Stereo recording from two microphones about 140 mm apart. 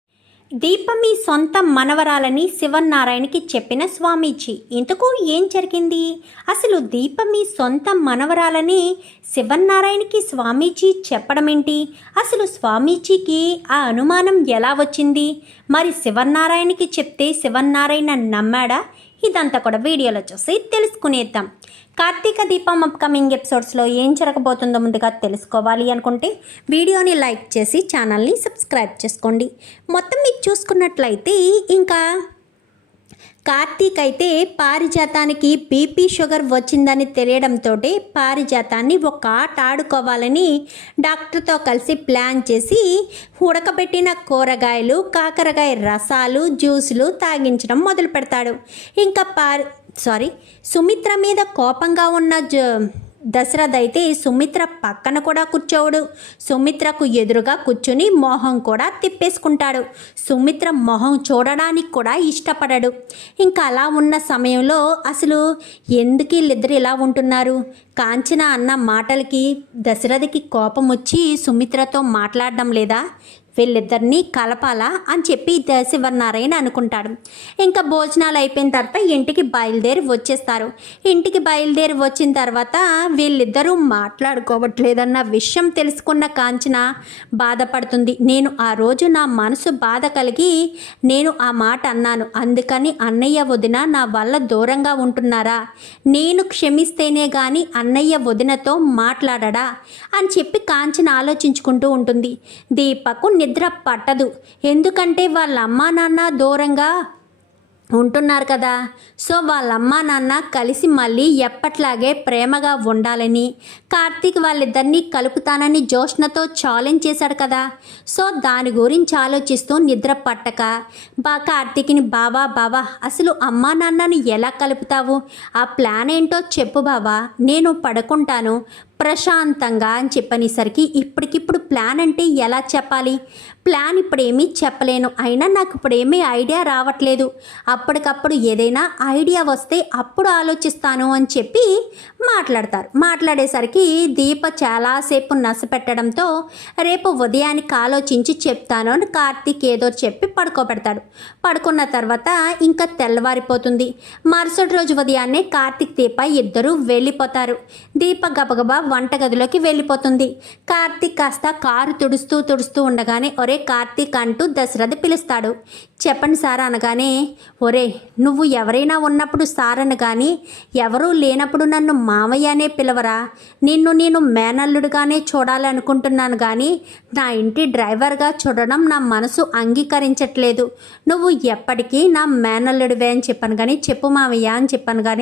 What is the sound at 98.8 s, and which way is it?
A woman's voice, 40° left (ahead or behind).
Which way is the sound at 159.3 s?
50° left (ahead or behind).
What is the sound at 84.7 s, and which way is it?
A woman's voice, 50° left (ahead or behind).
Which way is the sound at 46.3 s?
55° left (ahead or behind).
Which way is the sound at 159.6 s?
30° left (ahead or behind).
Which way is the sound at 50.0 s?
75° left (ahead or behind).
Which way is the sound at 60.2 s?
70° left (ahead or behind).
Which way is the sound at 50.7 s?
50° left (ahead or behind).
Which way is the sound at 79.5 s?
35° left (ahead or behind).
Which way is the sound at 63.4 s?
45° left (ahead or behind).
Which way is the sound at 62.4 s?
60° left (ahead or behind).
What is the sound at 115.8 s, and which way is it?
A woman's voice, 35° left (ahead or behind).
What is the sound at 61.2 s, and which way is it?
A woman's voice, 45° left (ahead or behind).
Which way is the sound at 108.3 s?
35° left (ahead or behind).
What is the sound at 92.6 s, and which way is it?
A woman's voice, 45° left (ahead or behind).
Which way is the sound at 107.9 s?
55° left (ahead or behind).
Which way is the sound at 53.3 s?
45° left (ahead or behind).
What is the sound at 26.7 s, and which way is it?
A woman's voice, 50° left (ahead or behind).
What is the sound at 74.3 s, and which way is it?
A woman's voice, 85° left.